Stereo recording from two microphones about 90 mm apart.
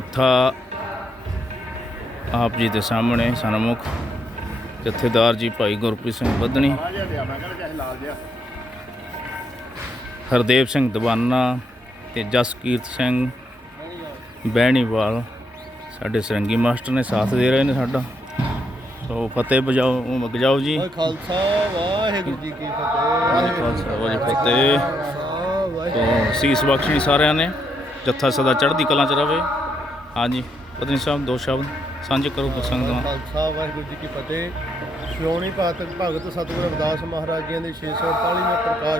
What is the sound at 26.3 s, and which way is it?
Speech, 5° left (ahead or behind).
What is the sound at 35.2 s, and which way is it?
Speech, 45° right (ahead or behind).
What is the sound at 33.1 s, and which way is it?
Speech, 50° right (ahead or behind).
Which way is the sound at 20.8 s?
55° right (ahead or behind).